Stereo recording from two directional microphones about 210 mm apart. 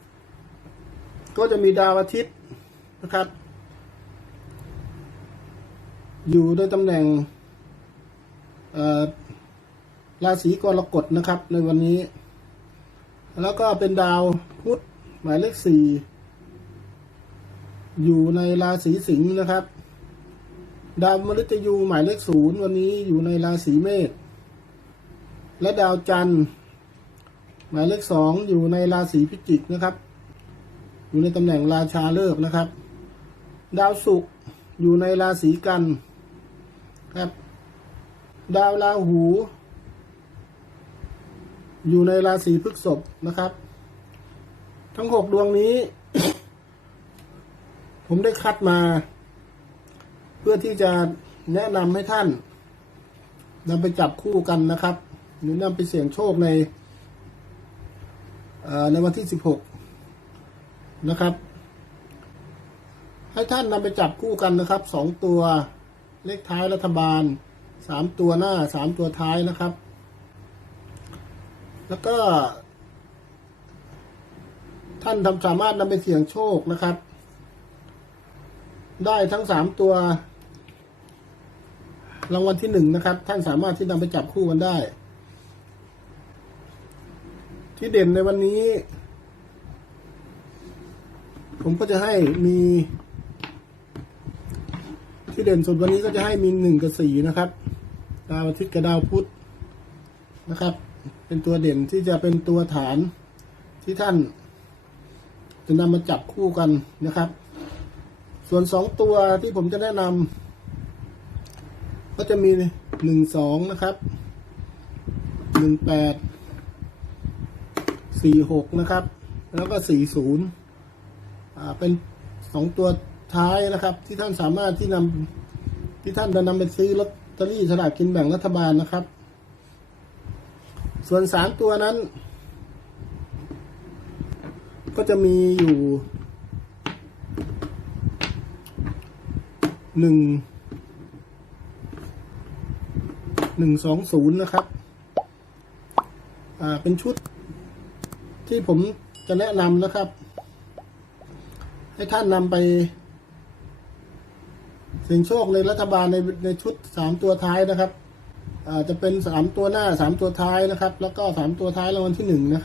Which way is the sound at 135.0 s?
15° left (ahead or behind).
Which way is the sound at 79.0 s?
20° left (ahead or behind).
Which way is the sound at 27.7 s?
15° left (ahead or behind).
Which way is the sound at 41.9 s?
10° left (ahead or behind).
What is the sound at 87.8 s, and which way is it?
Speech, 10° left (ahead or behind).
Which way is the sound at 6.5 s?
20° left (ahead or behind).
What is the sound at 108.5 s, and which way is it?
Speech, 20° left (ahead or behind).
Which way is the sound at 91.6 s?
15° left (ahead or behind).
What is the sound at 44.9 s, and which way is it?
Speech, 10° left (ahead or behind).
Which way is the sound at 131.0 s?
15° left (ahead or behind).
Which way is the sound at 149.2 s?
20° left (ahead or behind).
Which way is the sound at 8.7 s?
20° left (ahead or behind).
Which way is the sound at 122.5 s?
15° left (ahead or behind).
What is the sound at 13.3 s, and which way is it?
Speech, 15° left (ahead or behind).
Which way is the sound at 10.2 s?
20° left (ahead or behind).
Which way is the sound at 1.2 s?
15° left (ahead or behind).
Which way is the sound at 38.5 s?
15° left (ahead or behind).